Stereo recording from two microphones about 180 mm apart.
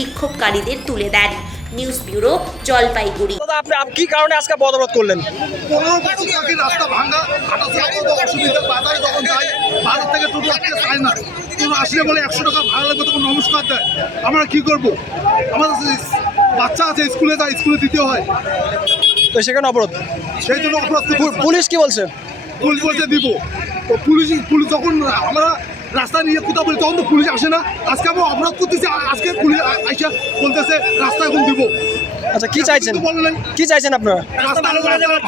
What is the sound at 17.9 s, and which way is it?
A man's voice, 15° right (ahead or behind).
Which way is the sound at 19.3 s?
Centre (ahead or behind).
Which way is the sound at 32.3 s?
5° right (ahead or behind).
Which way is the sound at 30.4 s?
20° right (ahead or behind).